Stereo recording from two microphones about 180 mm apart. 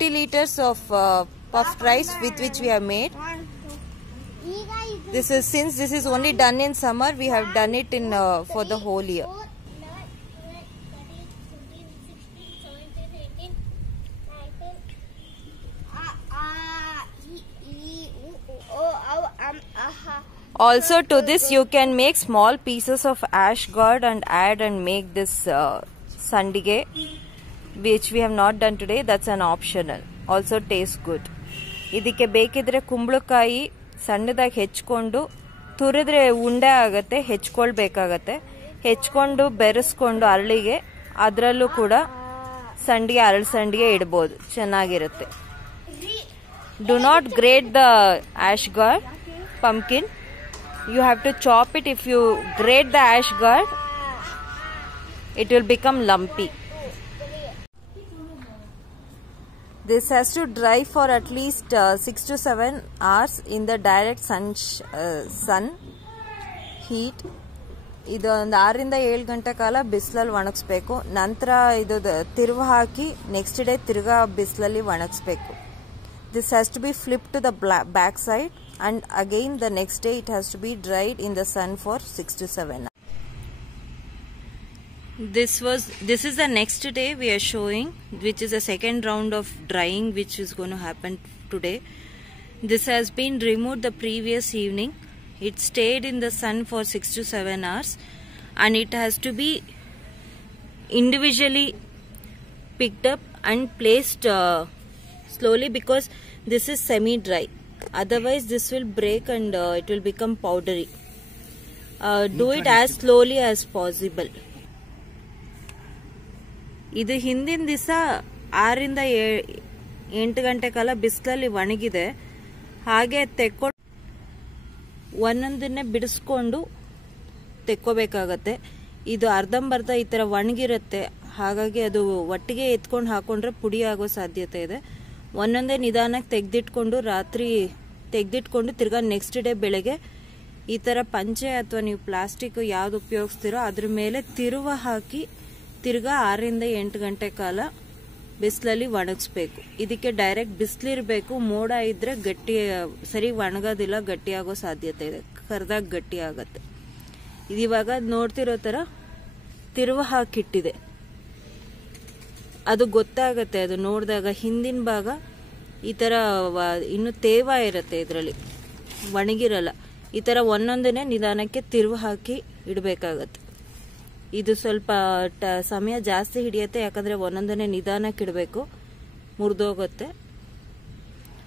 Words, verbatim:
fifty liters of uh, puffed rice with which we have made. This is, since this is only done in summer, we have done it in uh, for the whole year. Also to this you can make small pieces of ash gourd and add and make this uh, sandige, which we have not done today. That's an optional. Also tastes good. Idike bekidre kumblakayi sannadaಗಿ ಹೆಚ್ಚಿಕೊಂಡು ತುರಿದ್ರೆ ಉಂಡೆ ಆಗುತ್ತೆ, ಹೆಚ್ಚಿಕೊಳ್ಳಬೇಕಾಗತ್ತೆ. ಹೆಚ್ಚಿಕೊಂಡು ಬೆರೆಸ್ಕೊಂಡು ಅರಳಿಗೆ ಅದರಲ್ಲೂ ಕೂಡ ಸಂಡಿಗೆ ಅರಳು ಸಂಡಿಗೆ ಇಡಬಹುದು, ಚೆನ್ನಾಗಿರುತ್ತೆ. Do not grate the ash gourd pumpkin. You have to chop it. If you grate the ash gourd, it will become lumpy. This has to dry for at least uh, six to seven hours in the direct sun uh, sun heat. ಇದು ಒಂದು ಆರರಿಂದ ಏಳು ಗಂಟೆ ಕಾಲ ಬಿಸಿಲಲ್ಲಿ ಒಣಗಿಸ್ಬೇಕು. ನಂತರ ಇದು ತಿರುವು ಹಾಕಿ ನೆಕ್ಸ್ಟ್ ಡೇ ತಿರುಗಾ ಬಿಸಿಲಲ್ಲಿ ಒಣಗಿಸ್ಬೇಕು. This has to be flipped to the back side, and again the next day it has to be dried in the sun for six to seven hours. This was this is the next day we are showing, which is a second round of drying which is going to happen today. This has been removed the previous evening. It stayed in the sun for six to seven hours, and it has to be individually picked up and placed uh, slowly, because this is semi dry, otherwise this will break and uh, it will become powdery. Uh, do it as slowly as possible. ಇದು ಹಿಂದಿನ ದಿವಸ ಆರರಿಂದ ಎಂಟು ಗಂಟೆ ಕಾಲ ಬಿಸಿಲಲ್ಲಿ ಒಣಗಿದೆ. ಹಾಗೆ ತೆಕ್ಕೊಂಡು ಒಂದೊಂದನ್ನೇ ಬಿಡಿಸ್ಕೊಂಡು ತೆಕ್ಕೋಬೇಕಾಗತ್ತೆ. ಇದು ಅರ್ಧಂಬರ್ಧ ಈ ಥರ ಒಣಗಿರುತ್ತೆ, ಹಾಗಾಗಿ ಅದು ಒಟ್ಟಿಗೆ ಎತ್ಕೊಂಡು ಹಾಕೊಂಡ್ರೆ ಪುಡಿ ಆಗೋ ಸಾಧ್ಯತೆ ಇದೆ. ಒಂದೊಂದೇ ನಿಧಾನಕ್ಕೆ ತೆಗೆದಿಟ್ಕೊಂಡು ರಾತ್ರಿ ತೆಗೆದಿಟ್ಕೊಂಡು ತಿರ್ಗಾ ನೆಕ್ಸ್ಟ್ ಡೇ ಬೆಳಗ್ಗೆ ಈ ಥರ ಪಂಚೆ ಅಥವಾ ನೀವು ಪ್ಲಾಸ್ಟಿಕ್ ಯಾವ್ದು ಉಪಯೋಗಿಸ್ತೀರೋ ಅದ್ರ ಮೇಲೆ ತಿರುವ ಹಾಕಿ ತಿರ್ಗಾ ಆರರಿಂದ ಎಂಟು ಗಂಟೆ ಕಾಲ ಬಿಸಿಲಲ್ಲಿ ಒಣಗಿಸ್ಬೇಕು. ಇದಕ್ಕೆ ಡೈರೆಕ್ಟ್ ಬಿಸಿಲಿರಬೇಕು. ಮೋಡ ಇದ್ರೆ ಗಟ್ಟಿ ಸರಿ ಒಣಗೋದಿಲ್ಲ, ಗಟ್ಟಿಯಾಗೋ ಸಾಧ್ಯತೆ ಇದೆ, ಕರ್ದಾಗ ಗಟ್ಟಿ ಆಗತ್ತೆ. ಇದಿವಾಗ ನೋಡ್ತಿರೋ ಥರ ತಿರುವ ಹಾಕಿಟ್ಟಿದೆ. ಅದು ಗೊತ್ತಾಗತ್ತೆ, ಅದು ನೋಡಿದಾಗ ಹಿಂದಿನ ಭಾಗ ಈ ಥರ ಇನ್ನು ತೇವ ಇರುತ್ತೆ, ಇದರಲ್ಲಿ ಒಣಗಿರಲ್ಲ. ಈ ಥರ ಒಂದೊಂದನ್ನೇ ನಿಧಾನಕ್ಕೆ ತಿರುವ ಹಾಕಿ ಇಡಬೇಕಾಗತ್ತೆ. ಇದು ಸ್ವಲ್ಪ ಸಮಯ ಜಾಸ್ತಿ ಹಿಡಿಯುತ್ತೆ, ಯಾಕಂದರೆ ಒಂದೊಂದನ್ನೇ ನಿಧಾನಕ್ಕೆ ಇಡಬೇಕು, ಮುರಿದೋಗುತ್ತೆ.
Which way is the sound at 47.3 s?
5° left (ahead or behind).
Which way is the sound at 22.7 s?
5° left (ahead or behind).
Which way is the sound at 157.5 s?
5° left (ahead or behind).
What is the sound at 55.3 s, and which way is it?
Speech, 5° left (ahead or behind).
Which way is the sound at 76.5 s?
25° left (ahead or behind).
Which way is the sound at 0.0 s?
20° left (ahead or behind).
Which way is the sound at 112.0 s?
Centre (ahead or behind).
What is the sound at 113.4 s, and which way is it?
Speech, 5° left (ahead or behind).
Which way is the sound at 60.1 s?
25° left (ahead or behind).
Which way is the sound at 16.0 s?
15° left (ahead or behind).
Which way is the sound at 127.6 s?
Centre (ahead or behind).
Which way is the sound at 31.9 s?
10° left (ahead or behind).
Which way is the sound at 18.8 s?
45° left (ahead or behind).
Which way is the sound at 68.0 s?
25° left (ahead or behind).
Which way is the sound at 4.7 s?
15° left (ahead or behind).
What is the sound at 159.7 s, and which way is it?
Speech, 10° left (ahead or behind).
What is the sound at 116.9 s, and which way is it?
Speech, centre (ahead or behind).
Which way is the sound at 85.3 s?
5° right (ahead or behind).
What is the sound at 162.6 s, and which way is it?
A woman's voice, centre (ahead or behind).